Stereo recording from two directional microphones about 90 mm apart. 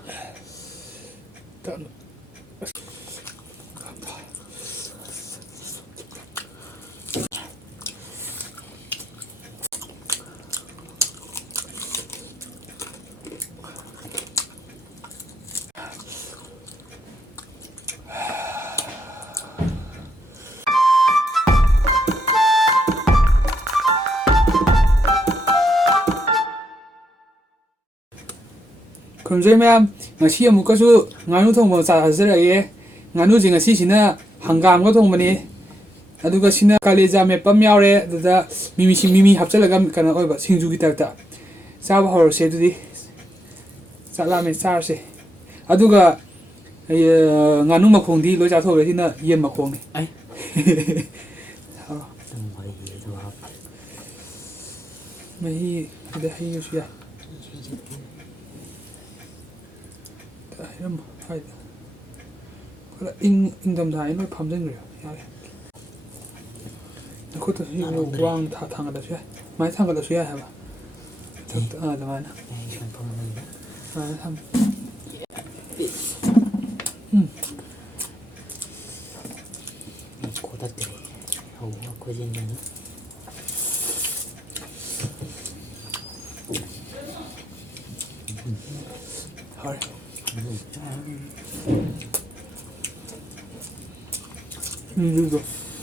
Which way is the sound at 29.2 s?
25° right (ahead or behind).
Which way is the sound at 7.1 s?
25° left (ahead or behind).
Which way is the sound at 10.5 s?
35° right (ahead or behind).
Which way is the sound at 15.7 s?
30° right (ahead or behind).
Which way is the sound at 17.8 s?
30° right (ahead or behind).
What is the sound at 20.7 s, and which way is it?
Music, centre (ahead or behind).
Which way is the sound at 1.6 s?
20° right (ahead or behind).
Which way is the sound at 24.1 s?
Centre (ahead or behind).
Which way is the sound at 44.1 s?
20° right (ahead or behind).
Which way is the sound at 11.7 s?
30° left (ahead or behind).